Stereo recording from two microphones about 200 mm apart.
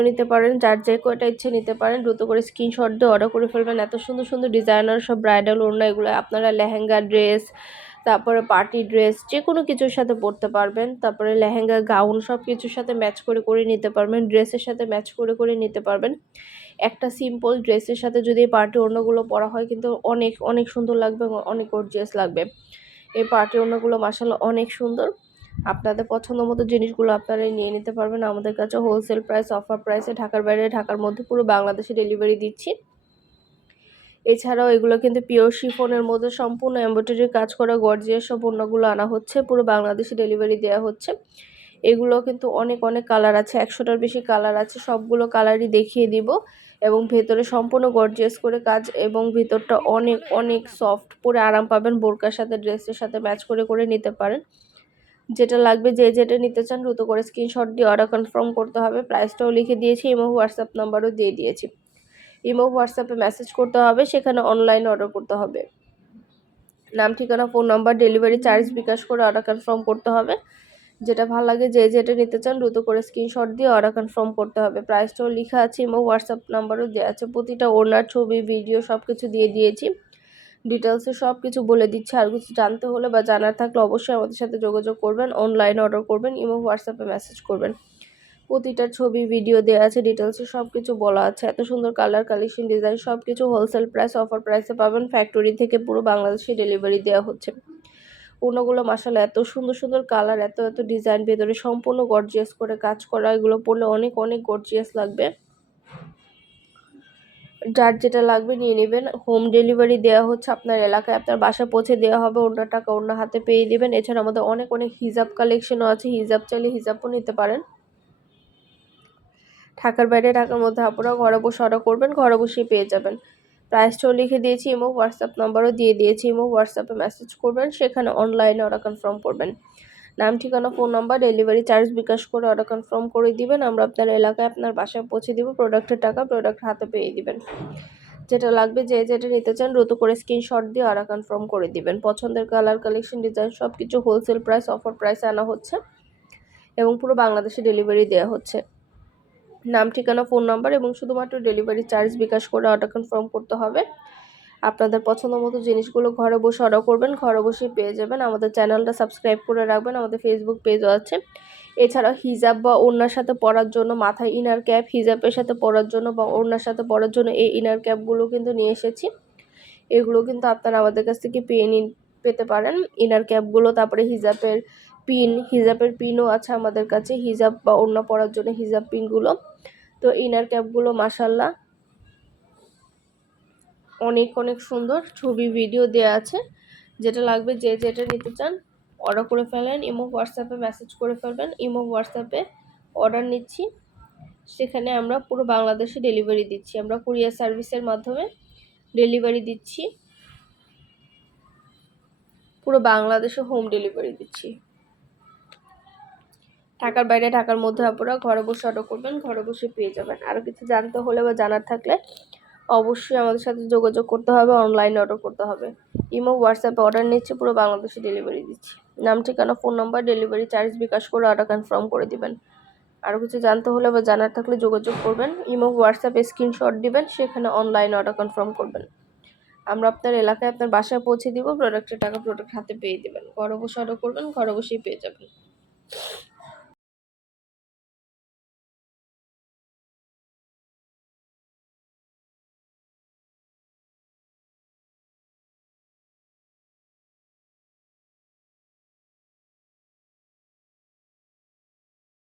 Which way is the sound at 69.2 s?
15° right (ahead or behind).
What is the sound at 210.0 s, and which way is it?
A woman's voice, 15° right (ahead or behind).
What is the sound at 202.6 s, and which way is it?
A woman's voice, 20° right (ahead or behind).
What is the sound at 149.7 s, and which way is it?
A woman's voice, 15° right (ahead or behind).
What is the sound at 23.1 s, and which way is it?
Speech, 10° right (ahead or behind).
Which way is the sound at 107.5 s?
15° right (ahead or behind).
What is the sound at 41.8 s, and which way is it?
Speech, 10° right (ahead or behind).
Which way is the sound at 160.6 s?
10° right (ahead or behind).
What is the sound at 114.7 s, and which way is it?
A woman's voice, 15° right (ahead or behind).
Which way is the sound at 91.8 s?
10° right (ahead or behind).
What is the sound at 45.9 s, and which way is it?
Speech, 15° right (ahead or behind).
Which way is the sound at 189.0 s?
25° right (ahead or behind).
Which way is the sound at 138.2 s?
20° right (ahead or behind).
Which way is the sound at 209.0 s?
35° right (ahead or behind).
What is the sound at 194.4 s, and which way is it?
Speech, 30° right (ahead or behind).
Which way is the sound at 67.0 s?
15° right (ahead or behind).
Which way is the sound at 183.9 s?
10° right (ahead or behind).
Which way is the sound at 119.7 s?
20° right (ahead or behind).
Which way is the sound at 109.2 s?
5° right (ahead or behind).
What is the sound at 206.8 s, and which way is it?
A woman's voice, 25° right (ahead or behind).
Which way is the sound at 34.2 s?
15° right (ahead or behind).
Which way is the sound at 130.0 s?
15° right (ahead or behind).